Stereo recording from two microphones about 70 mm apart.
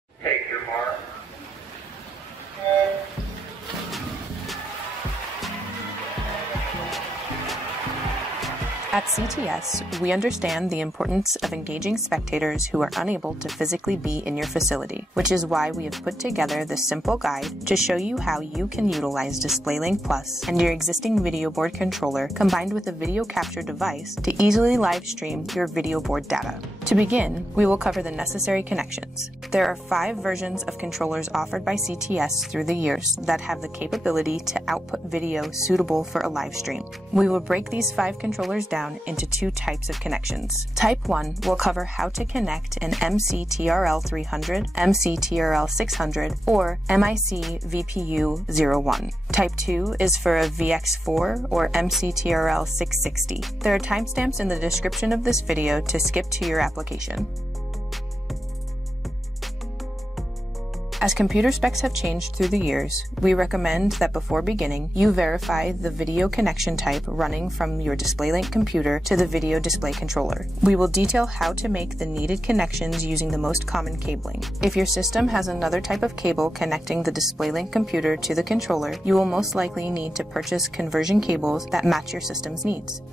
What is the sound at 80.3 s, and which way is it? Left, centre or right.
Speech, centre.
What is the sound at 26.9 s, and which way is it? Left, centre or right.
Speech, right.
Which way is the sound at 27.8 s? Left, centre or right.
Centre.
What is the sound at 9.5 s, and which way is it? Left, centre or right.
Speech, centre.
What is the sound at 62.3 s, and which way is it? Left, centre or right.
Speech, centre.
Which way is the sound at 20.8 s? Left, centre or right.
Centre.